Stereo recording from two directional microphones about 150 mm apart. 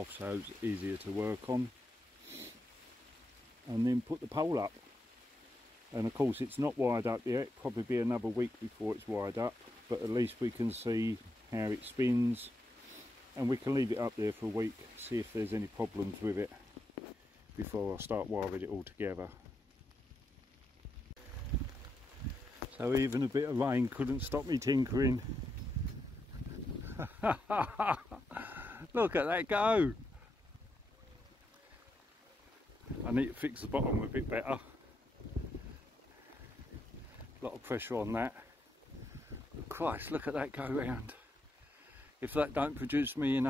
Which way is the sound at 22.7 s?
20° right (ahead or behind).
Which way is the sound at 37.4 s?
15° right (ahead or behind).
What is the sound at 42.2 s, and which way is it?
Speech, 10° right (ahead or behind).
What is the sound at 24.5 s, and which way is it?
Speech, 25° right (ahead or behind).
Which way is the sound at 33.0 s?
10° right (ahead or behind).